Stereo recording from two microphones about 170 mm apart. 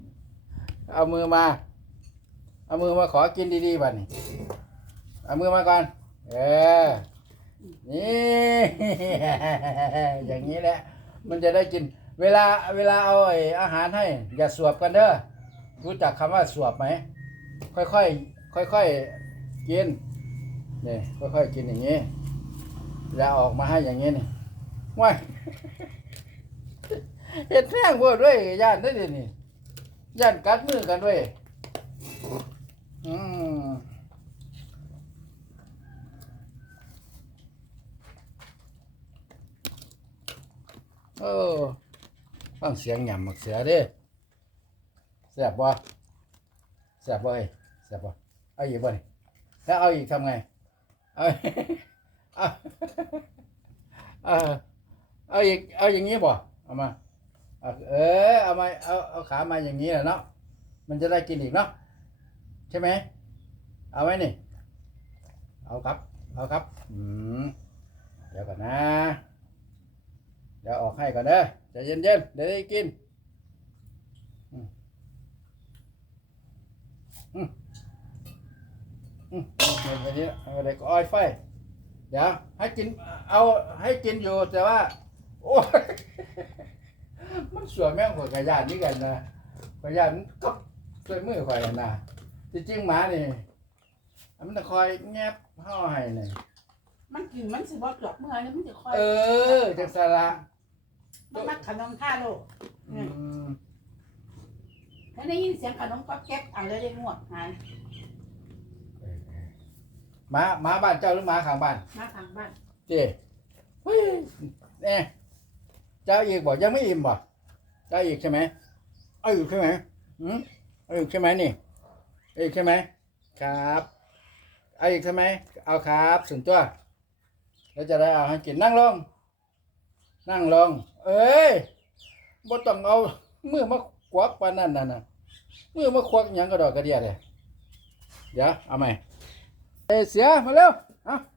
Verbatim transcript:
เอามือมาเอามือมาขอกินดีๆบัดนี้เอามือมาก่อนเออนี่อย่างนี้แหละมันจะได้กินเวลาเวลาเอาไอ้อาหารให้อย่าสวบกันเด้อรู้จักคำว่าสวบไหมค่อยๆค่อยๆกินนี่ค่อยๆกินอย่างนี้อย่าออกมาให้อย่างนี้นี่ว้ายเห็ดแห้งพวกด้วยย่านได้ดินี่ย่านกัดมือกันด้วยอืมโอ้ฟังเสียงหย่ำหมักเสือดิแซ่บบ่แซ่บบ่เฮ้ยแซ่บบ่เอาอีกบ่นี่ถ้าเอาอีกทำไงเอาเอาเอาเอาอีกเอาอย่างนี้บ่เอามาเออเอามาเอาเอาขามาอย่างนี้แหละเนาะมันจะได้กินอีกเนาะใช่ไหมเอาไหมนี่เอาครับเอาครับอืมเดี๋ยวก่อนนะเดี๋ยวออกให้ก่อนเด้อใจเย็นๆเดี๋ยวได้กินอืมอืมอืมเดี๋ยวเดี๋ยวเดี๋ยวก็อ้อยไฟเดี๋ยวให้กินเอาให้กินอยู่แต่ว่าโอ้ยมันสวยแม่งกว่ากระยานนี่กันนะกระยานก็สวยมือข่อยนะจริงๆหมานี่มันจะคอยแงบห่อให้เนี่ยมันกินมันสิบ่จบเมื่อนี่มันจะคอยเออจังสาระมันมักขนมท่าโลกถ้าได้ยินเสียงขนมก็แก๊กเอาเลยได้ง่วงหายหมาหมาบ้านเจ้าหรือหมาข้างบ้านหมาข้างบ้านเจ้เฮ้ยเนี่ยเจ้าอีกบอกยังไม่อิ่มบ่เจ้าอีกใช่ไหมเอาอีกใช่ไหมอืมเอาอีกใช่ไหมนี่อีกใช่ไหมครับเอาอีกใช่ไหมเอาครับส่วนตัวแล้วจะได้เอาให้กินนั่งลงนั่งลงเอ้ยบ่ต้องเอามือมาควักปานนั้นน่ะนะมือมาควักหยังกระดอกกระเดียเลยเดี๋ยวเอาใหม่เสียมาเร็วเอา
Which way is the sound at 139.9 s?
25° left (ahead or behind).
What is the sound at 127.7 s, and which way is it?
Speech, 30° left (ahead or behind).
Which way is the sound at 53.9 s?
30° left (ahead or behind).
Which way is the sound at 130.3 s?
30° left (ahead or behind).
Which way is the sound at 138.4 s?
35° left (ahead or behind).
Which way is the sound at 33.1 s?
25° left (ahead or behind).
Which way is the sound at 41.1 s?
25° left (ahead or behind).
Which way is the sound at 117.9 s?
30° left (ahead or behind).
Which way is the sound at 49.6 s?
30° left (ahead or behind).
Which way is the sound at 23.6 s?
25° left (ahead or behind).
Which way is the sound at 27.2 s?
25° left (ahead or behind).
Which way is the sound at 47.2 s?
25° left (ahead or behind).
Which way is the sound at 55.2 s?
35° left (ahead or behind).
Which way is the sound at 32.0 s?
25° right (ahead or behind).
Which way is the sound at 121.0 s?
30° left (ahead or behind).